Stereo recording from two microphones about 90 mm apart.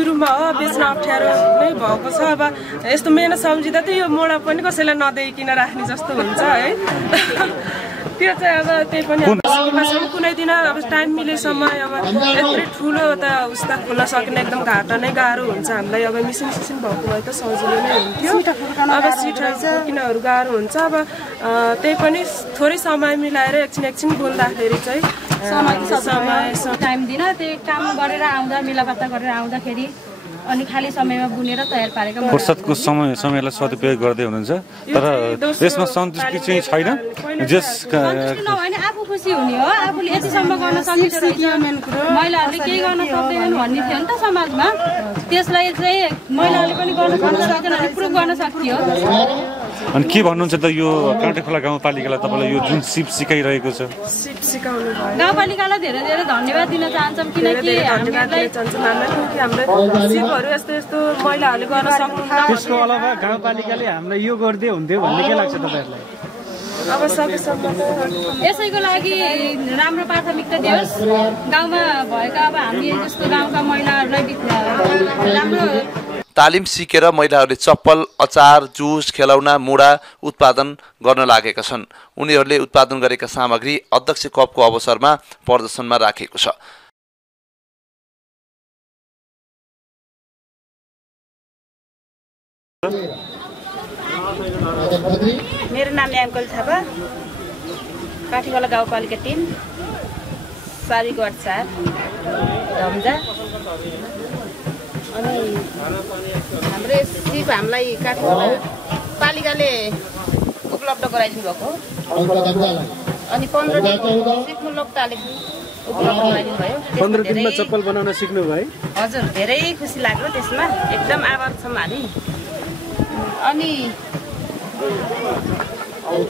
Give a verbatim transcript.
सुरुमा बेच्न अप्ठ्यारो नै भएको छ। अब यस्तो मेहनत सम्झिँदा त यो मोडा पनि कसैलाई नदिइकन राख्ने जस्तो हुन्छ है। त्यो चाहिँ अब त्यही पनि कुनै दिन अब टाइम मिलेसम्म अब यत्रो ठुलो त उस्ता खोल्न सक्ने एकदम घाटा नै गाह्रो हुन्छ हामीलाई। अब मिसिन सिसिन भएको भए त सजिलो नै हुन्थ्यो। अब सिटा किनहरू गाह्रो हुन्छ। अब त्यही पनि थोरै समय मिलाएर एकछिन एकछिन बोल्दाखेरि चाहिँ समय टाइम दिन त्यही काम गरेर आउँदा मिलापत्ता गरेर आउँदाखेरि अनि खाली समयमा बुनेर तयार पारेको फुर्सदको समय समयलाई सदुपयोग गर्दै हुनुहुन्छ। तर यसमा सन्तुष्टि चाहिँ छैन। जस नभए आफू खुसी हुने हो। आफूले यतिसम्म गर्न सकिन्छ महिलाहरूले केही गर्न सक्दैनन् भन्ने थियो नि त समाजमा। त्यसलाई चाहिँ महिलाहरूले पनि गर्न सक्दैन प्रुभ गर्न सकियो। अनि के भन्नुहुन्छ त यो काँटेखोला गाउँपालिकालाई तपाईँलाई यो जुन सिप सिकाइरहेको छ? सिप सिकाउनु भयो गाउँपालिकालाई धेरै धेरै धन्यवाद दिन चाहन्छौँ। किनकि हामीलाई सिपहरू यस्तो यस्तो महिलाहरूले गर्न सक्नुहुन्छ। त्यसको अलावा गाउँपालिकाले हामीलाई यो गर्दै हुन्थ्यो भन्ने के लाग्छ तपाईँहरूलाई? अब सकेसम्म यसैको लागि राम्रो प्राथमिकता दियोस्। गाउँमा भएका अब हामी जस्तो गाउँका महिलाहरूलाई राम्रो तालिम सिकेर महिलाहरूले चप्पल, अचार, जुस, खेलौना, मुडा उत्पादन गर्न लागेका छन्। उनीहरूले उत्पादन गरेका सामग्री अध्यक्ष कपको अवसरमा प्रदर्शनमा राखेको छ। मेरो नाम यामकल थापा, काठीखोला गाउँपालिका तीन, सारीगढ चार, धम्जा। अनि हाम्रो सिप हामीलाई काठीखोला पालिकाले उपलब्ध गराइदिनु भएको। अनि पन्ध्र दिन सिपमुलक तालिम उपलब्ध गराइदिनु भयो। पन्ध्र दिनमा चप्पल बनाउन सिक्नु भयो? हजुर, धेरै खुसी लाग्यो त्यसमा। एकदम आभार छौँ हामी। अनि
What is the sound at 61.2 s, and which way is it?
Speech, 20° left (ahead or behind).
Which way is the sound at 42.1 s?
5° right (ahead or behind).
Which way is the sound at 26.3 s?
5° left (ahead or behind).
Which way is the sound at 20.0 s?
Centre (ahead or behind).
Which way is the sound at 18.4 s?
45° left (ahead or behind).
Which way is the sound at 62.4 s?
45° right (ahead or behind).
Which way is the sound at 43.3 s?
10° right (ahead or behind).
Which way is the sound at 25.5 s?
25° left (ahead or behind).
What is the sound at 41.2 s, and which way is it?
Speech, 30° left (ahead or behind).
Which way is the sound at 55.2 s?
5° right (ahead or behind).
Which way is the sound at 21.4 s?
Centre (ahead or behind).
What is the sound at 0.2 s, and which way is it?
Speech, 5° right (ahead or behind).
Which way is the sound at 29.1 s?
20° right (ahead or behind).